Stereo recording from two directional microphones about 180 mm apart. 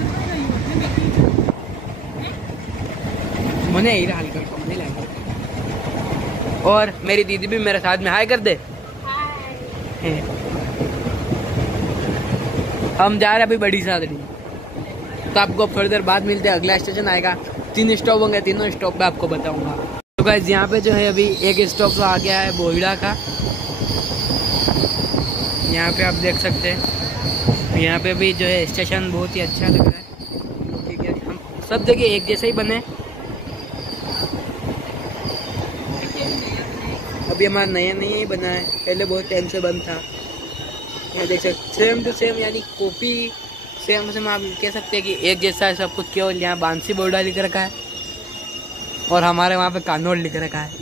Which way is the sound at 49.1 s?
5° right (ahead or behind).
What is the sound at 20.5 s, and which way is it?
Speech, 15° right (ahead or behind).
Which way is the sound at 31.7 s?
Centre (ahead or behind).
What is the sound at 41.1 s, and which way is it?
A woman's voice, 20° left (ahead or behind).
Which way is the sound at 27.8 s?
5° left (ahead or behind).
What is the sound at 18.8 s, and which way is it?
Speech, 5° left (ahead or behind).